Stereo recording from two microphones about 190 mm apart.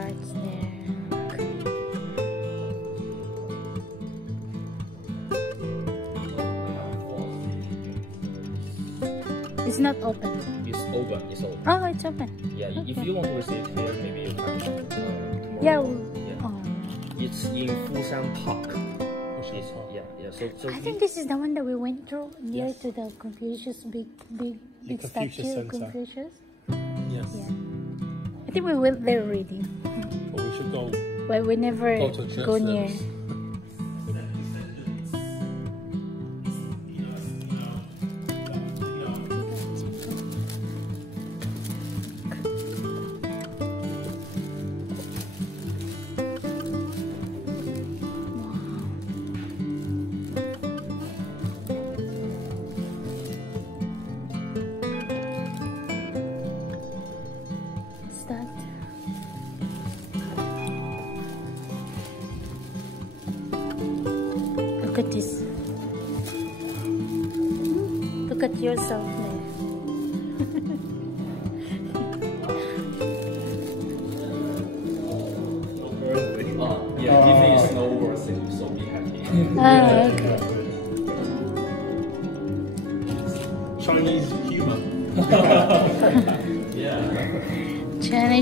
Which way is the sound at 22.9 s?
20° right (ahead or behind).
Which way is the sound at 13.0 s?
55° right (ahead or behind).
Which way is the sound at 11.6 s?
10° right (ahead or behind).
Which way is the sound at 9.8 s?
10° right (ahead or behind).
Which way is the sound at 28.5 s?
15° right (ahead or behind).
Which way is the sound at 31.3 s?
10° right (ahead or behind).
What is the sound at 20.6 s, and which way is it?
A woman's voice, 15° right (ahead or behind).